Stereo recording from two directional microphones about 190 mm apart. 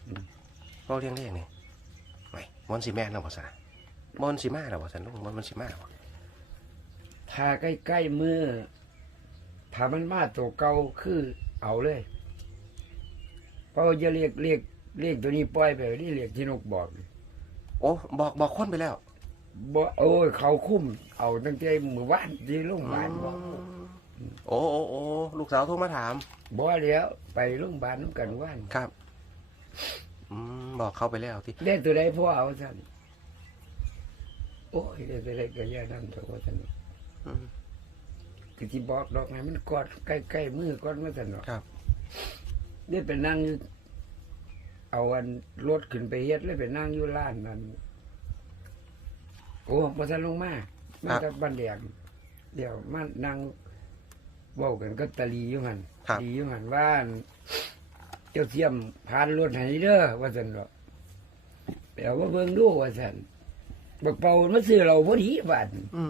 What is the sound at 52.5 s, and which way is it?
Speech, 45° right (ahead or behind).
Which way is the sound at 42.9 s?
45° right (ahead or behind).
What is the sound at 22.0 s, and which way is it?
Speech, 50° right (ahead or behind).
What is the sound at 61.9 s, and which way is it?
Speech, 50° right (ahead or behind).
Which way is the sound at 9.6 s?
45° right (ahead or behind).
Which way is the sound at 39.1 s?
45° right (ahead or behind).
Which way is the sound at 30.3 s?
Centre (ahead or behind).